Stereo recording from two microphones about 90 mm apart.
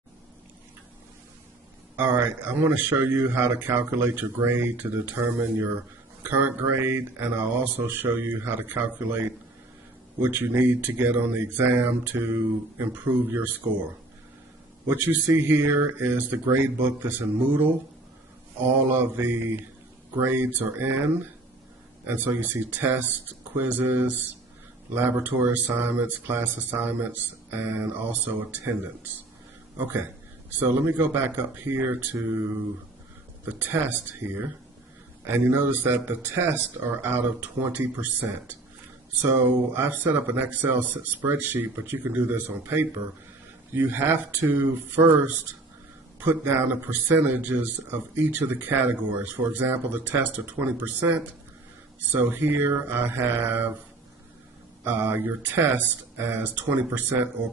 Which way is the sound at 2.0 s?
20° right (ahead or behind).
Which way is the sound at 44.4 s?
25° right (ahead or behind).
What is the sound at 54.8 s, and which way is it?
Speech, 25° right (ahead or behind).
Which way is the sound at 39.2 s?
30° right (ahead or behind).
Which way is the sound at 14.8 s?
25° right (ahead or behind).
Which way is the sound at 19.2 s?
25° right (ahead or behind).